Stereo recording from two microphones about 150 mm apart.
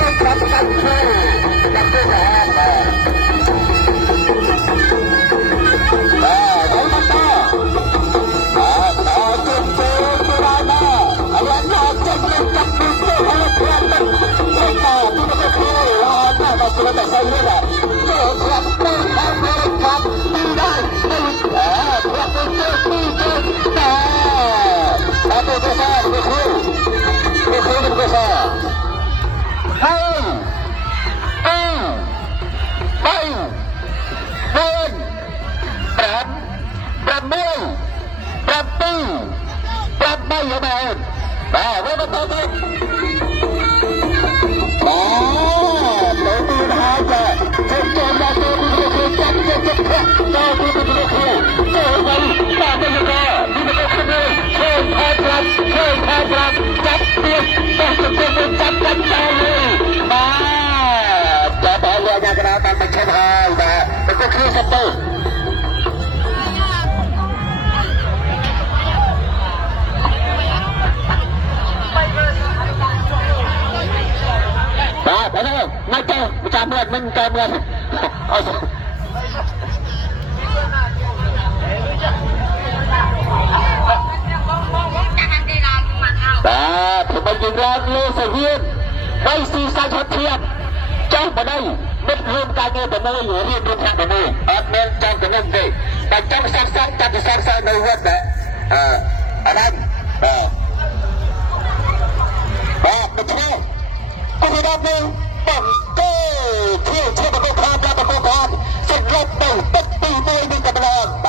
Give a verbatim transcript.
Mình cầm lên đã thì mình nhìn ra Lê Sở Viên đây si sai thoát thiên trong ở đây mất hơn ca nghe từ nơi ở riêng trong sang từ nơi ở bên trong từ nơi gì và trong sang sang trong từ sang sang nơi hơn đấy ở đây và một chỗ có thể đáp lên bằng cơ thiêu cho một con ra một con ra sẽ lột đầu tất tì môi đi cầm lòng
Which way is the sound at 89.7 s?
30° left (ahead or behind).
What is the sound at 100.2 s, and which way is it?
Speech, 60° left (ahead or behind).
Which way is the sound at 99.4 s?
75° left (ahead or behind).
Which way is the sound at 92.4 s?
35° left (ahead or behind).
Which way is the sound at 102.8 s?
50° left (ahead or behind).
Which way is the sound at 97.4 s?
90° left.